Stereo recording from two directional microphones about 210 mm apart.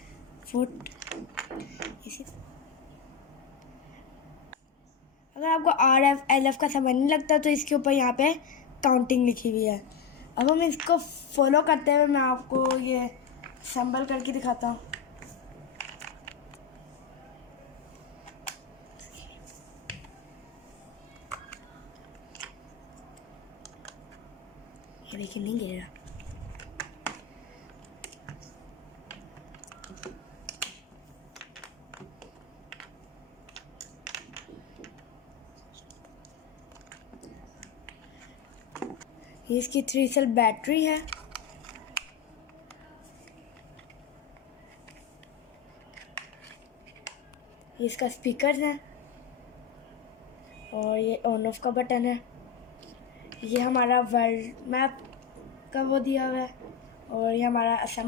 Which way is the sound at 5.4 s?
40° left (ahead or behind).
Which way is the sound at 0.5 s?
40° left (ahead or behind).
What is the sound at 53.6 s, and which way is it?
Speech, 55° left (ahead or behind).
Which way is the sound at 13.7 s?
60° left (ahead or behind).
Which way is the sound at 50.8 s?
60° left (ahead or behind).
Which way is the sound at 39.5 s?
55° left (ahead or behind).